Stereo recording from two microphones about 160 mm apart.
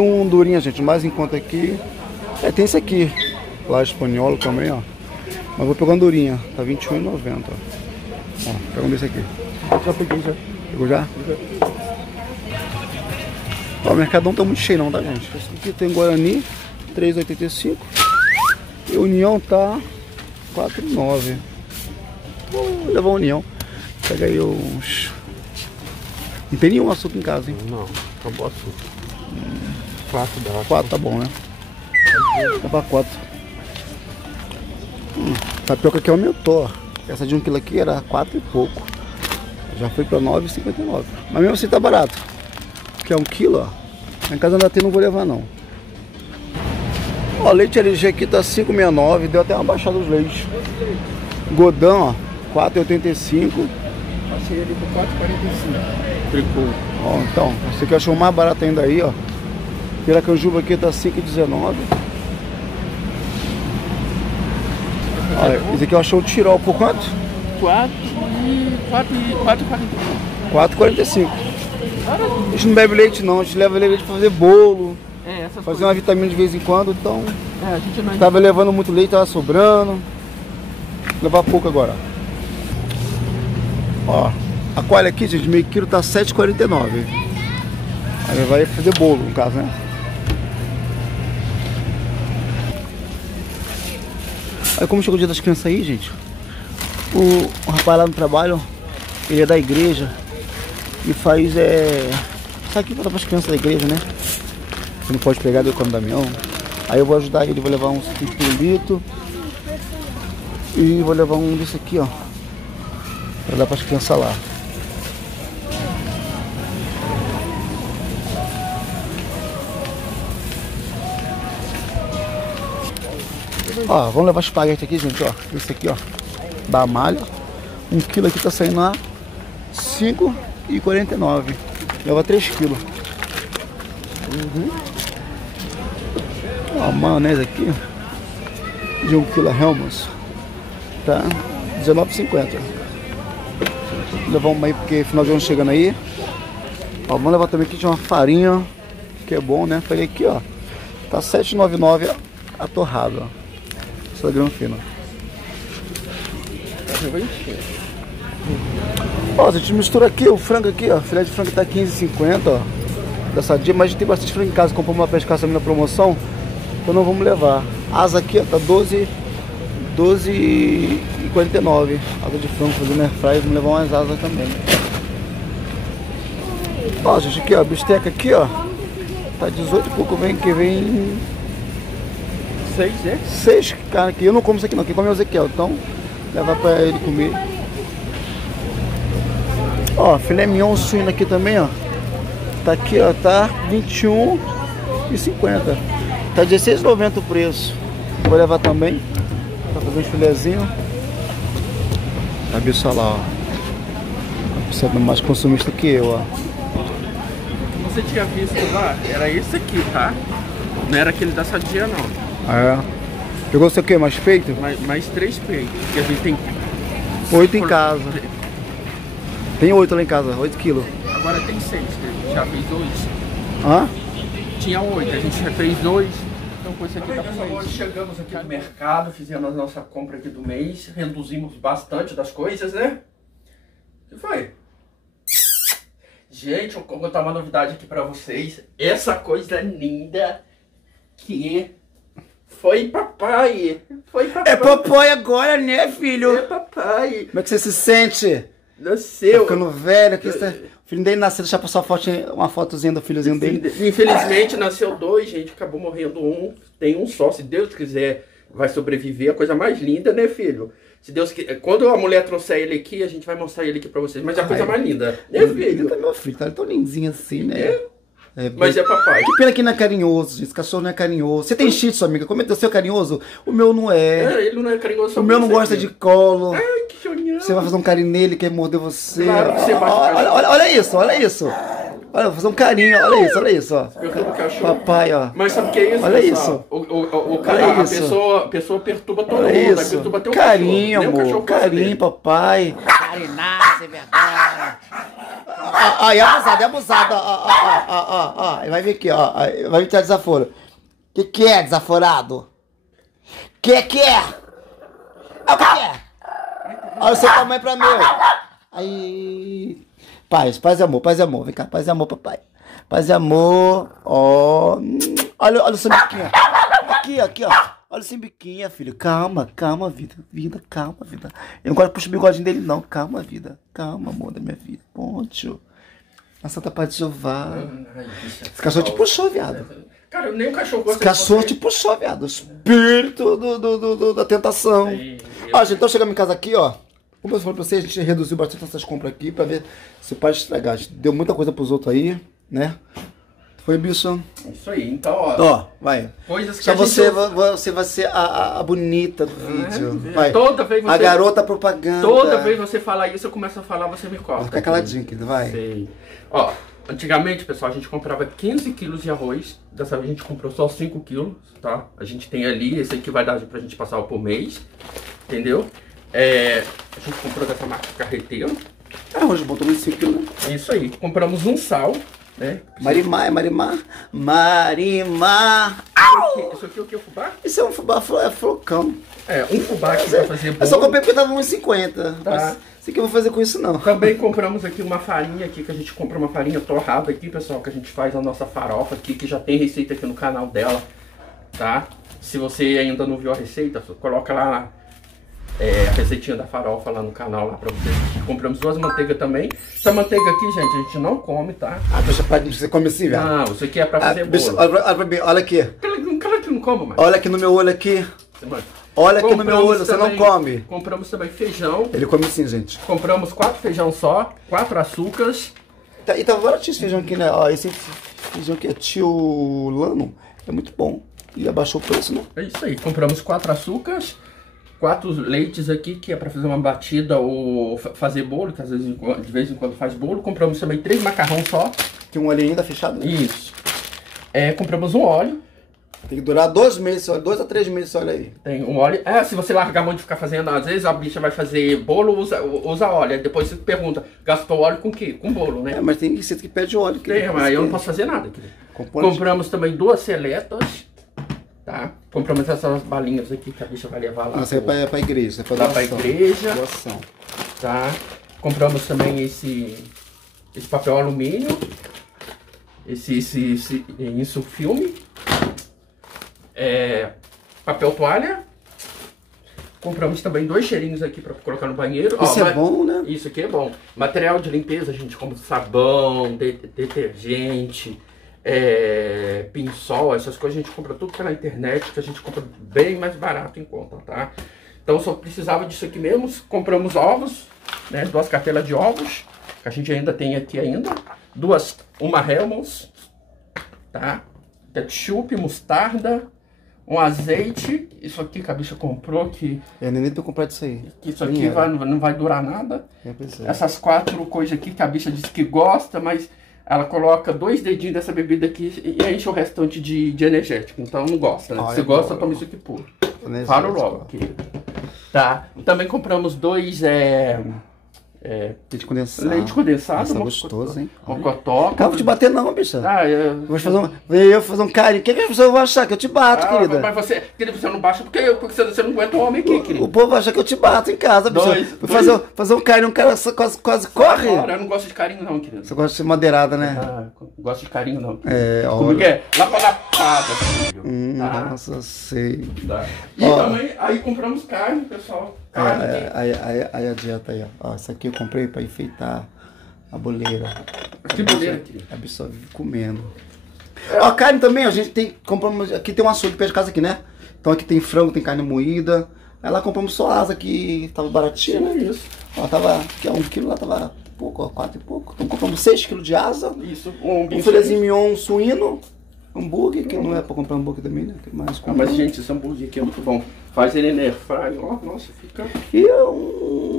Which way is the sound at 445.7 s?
15° left (ahead or behind).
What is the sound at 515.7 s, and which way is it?
Speech, 25° left (ahead or behind).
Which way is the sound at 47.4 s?
5° left (ahead or behind).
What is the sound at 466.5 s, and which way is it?
Speech, 10° right (ahead or behind).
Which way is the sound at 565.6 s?
20° left (ahead or behind).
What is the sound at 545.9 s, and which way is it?
Speech, 20° left (ahead or behind).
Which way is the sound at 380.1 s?
10° left (ahead or behind).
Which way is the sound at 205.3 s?
Centre (ahead or behind).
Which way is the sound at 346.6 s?
25° left (ahead or behind).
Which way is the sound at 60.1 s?
5° right (ahead or behind).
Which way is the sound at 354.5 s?
15° left (ahead or behind).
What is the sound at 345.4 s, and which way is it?
Speech, 25° left (ahead or behind).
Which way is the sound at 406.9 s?
15° left (ahead or behind).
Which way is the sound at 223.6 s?
Centre (ahead or behind).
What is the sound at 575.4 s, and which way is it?
Speech, 15° left (ahead or behind).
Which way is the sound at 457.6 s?
15° right (ahead or behind).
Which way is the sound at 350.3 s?
5° right (ahead or behind).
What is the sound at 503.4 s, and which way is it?
Speech, 15° left (ahead or behind).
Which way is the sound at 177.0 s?
5° left (ahead or behind).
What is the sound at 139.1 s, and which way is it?
Speech, 5° left (ahead or behind).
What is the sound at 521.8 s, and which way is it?
Speech, 15° left (ahead or behind).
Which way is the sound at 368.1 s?
5° left (ahead or behind).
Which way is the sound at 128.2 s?
Centre (ahead or behind).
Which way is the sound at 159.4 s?
15° left (ahead or behind).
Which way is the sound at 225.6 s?
15° left (ahead or behind).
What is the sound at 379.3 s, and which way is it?
Speech, centre (ahead or behind).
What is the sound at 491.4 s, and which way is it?
Speech, 25° left (ahead or behind).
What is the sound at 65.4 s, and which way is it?
Speech, 5° right (ahead or behind).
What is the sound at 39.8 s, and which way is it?
Speech, 5° right (ahead or behind).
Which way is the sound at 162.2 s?
5° left (ahead or behind).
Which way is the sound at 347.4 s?
10° left (ahead or behind).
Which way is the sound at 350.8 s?
10° left (ahead or behind).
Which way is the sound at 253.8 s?
10° left (ahead or behind).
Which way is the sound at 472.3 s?
25° left (ahead or behind).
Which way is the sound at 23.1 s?
5° left (ahead or behind).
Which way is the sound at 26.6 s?
Centre (ahead or behind).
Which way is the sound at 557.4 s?
15° left (ahead or behind).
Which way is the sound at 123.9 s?
5° right (ahead or behind).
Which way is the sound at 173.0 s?
Centre (ahead or behind).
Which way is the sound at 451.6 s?
10° right (ahead or behind).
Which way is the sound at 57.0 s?
5° right (ahead or behind).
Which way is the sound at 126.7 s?
5° right (ahead or behind).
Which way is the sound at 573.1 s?
25° left (ahead or behind).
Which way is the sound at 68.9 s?
15° left (ahead or behind).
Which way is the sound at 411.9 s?
15° left (ahead or behind).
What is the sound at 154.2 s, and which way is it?
Speech, 5° left (ahead or behind).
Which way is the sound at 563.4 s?
25° left (ahead or behind).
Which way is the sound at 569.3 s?
25° left (ahead or behind).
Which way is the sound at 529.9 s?
15° left (ahead or behind).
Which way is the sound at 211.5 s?
10° left (ahead or behind).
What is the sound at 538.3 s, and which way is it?
Speech, 25° left (ahead or behind).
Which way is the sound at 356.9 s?
Centre (ahead or behind).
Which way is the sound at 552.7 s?
5° left (ahead or behind).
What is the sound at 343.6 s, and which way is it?
Speech, 30° left (ahead or behind).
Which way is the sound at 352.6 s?
10° right (ahead or behind).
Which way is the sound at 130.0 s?
5° right (ahead or behind).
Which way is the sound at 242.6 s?
Centre (ahead or behind).